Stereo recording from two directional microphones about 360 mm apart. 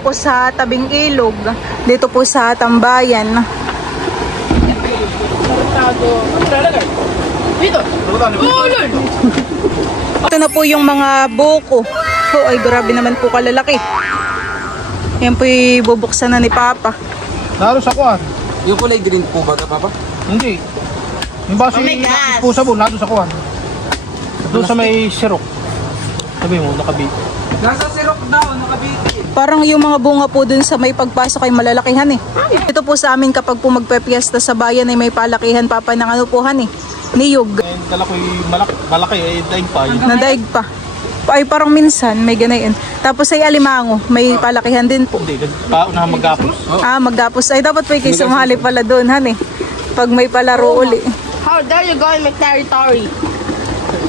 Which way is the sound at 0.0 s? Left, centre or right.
Centre.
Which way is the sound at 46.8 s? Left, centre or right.
Centre.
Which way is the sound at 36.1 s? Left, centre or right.
Centre.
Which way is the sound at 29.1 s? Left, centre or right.
Centre.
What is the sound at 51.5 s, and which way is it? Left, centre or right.
Speech, left.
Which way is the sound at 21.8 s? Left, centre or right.
Left.